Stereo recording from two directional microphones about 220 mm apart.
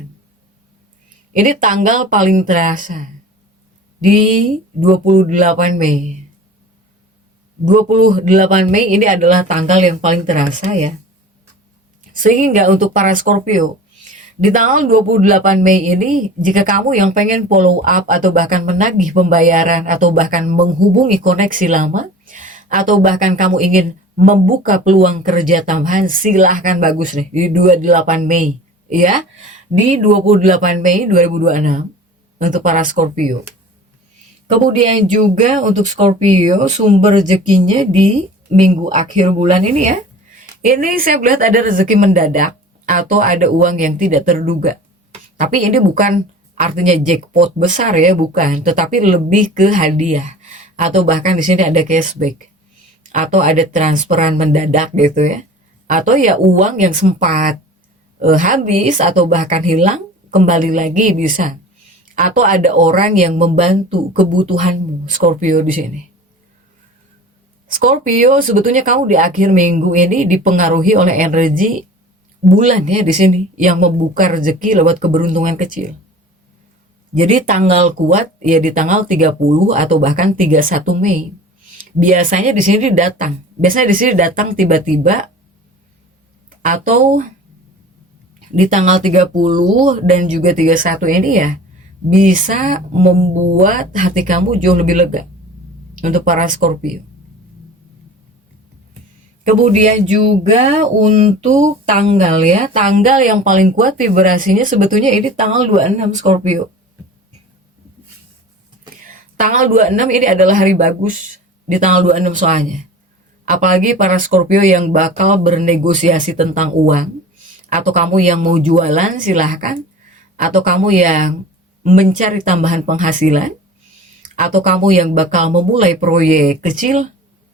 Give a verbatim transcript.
Ini tanggal paling terasa di dua puluh delapan Mei. dua puluh delapan Mei ini adalah tanggal yang paling terasa ya. Sehingga untuk para Scorpio, di tanggal dua puluh delapan Mei ini, jika kamu yang pengen follow up atau bahkan menagih pembayaran atau bahkan menghubungi koneksi lama, atau bahkan kamu ingin membuka peluang kerja tambahan, silahkan, bagus nih di dua puluh delapan Mei ya. Di dua puluh delapan Mei dua ribu dua puluh enam untuk para Scorpio. Kemudian juga untuk Scorpio, sumber rezekinya di minggu akhir bulan ini ya. Ini saya lihat ada rezeki mendadak atau ada uang yang tidak terduga. Tapi ini bukan artinya jackpot besar ya, bukan. Tetapi lebih ke hadiah. Atau bahkan di sini ada cashback. Atau ada transferan mendadak gitu ya. Atau ya uang yang sempat uh, habis atau bahkan hilang, kembali lagi bisa. Atau ada orang yang membantu kebutuhanmu, Scorpio di sini. Scorpio, sebetulnya kamu di akhir minggu ini dipengaruhi oleh energi bulan ya di sini yang membuka rezeki lewat keberuntungan kecil. Jadi tanggal kuat ya di tanggal tiga puluh atau bahkan tiga puluh satu Mei. Biasanya di sini datang. Biasanya di sini datang tiba-tiba atau di tanggal tiga puluh dan juga tiga puluh satu ini ya, bisa membuat hati kamu jauh lebih lega untuk para Scorpio. Kemudian juga untuk tanggal ya, tanggal yang paling kuat vibrasinya sebetulnya ini tanggal dua puluh enam Scorpio. Tanggal dua puluh enam ini adalah hari bagus di tanggal dua puluh enam soalnya. Apalagi para Scorpio yang bakal bernegosiasi tentang uang, atau kamu yang mau jualan silahkan, atau kamu yang mencari tambahan penghasilan, atau kamu yang bakal memulai proyek kecil,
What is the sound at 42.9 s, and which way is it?
Speech, 35° right (ahead or behind).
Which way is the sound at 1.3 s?
35° right (ahead or behind).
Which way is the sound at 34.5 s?
35° right (ahead or behind).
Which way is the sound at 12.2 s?
40° right (ahead or behind).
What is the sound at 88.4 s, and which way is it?
Speech, 35° right (ahead or behind).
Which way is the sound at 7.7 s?
35° right (ahead or behind).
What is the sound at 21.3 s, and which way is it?
Speech, 35° right (ahead or behind).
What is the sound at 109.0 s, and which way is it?
Speech, 40° right (ahead or behind).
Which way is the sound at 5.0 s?
35° right (ahead or behind).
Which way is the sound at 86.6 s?
35° right (ahead or behind).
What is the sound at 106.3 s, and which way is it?
Speech, 30° right (ahead or behind).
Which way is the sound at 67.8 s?
35° right (ahead or behind).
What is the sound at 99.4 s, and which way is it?
Speech, 30° right (ahead or behind).